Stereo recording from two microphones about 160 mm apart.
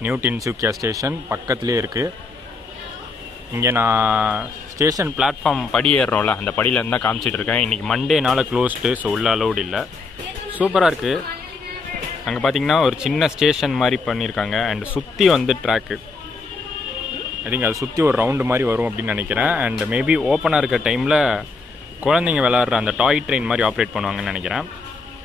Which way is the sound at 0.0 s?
10° right (ahead or behind).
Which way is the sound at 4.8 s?
20° right (ahead or behind).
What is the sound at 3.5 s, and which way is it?
Speech, 15° right (ahead or behind).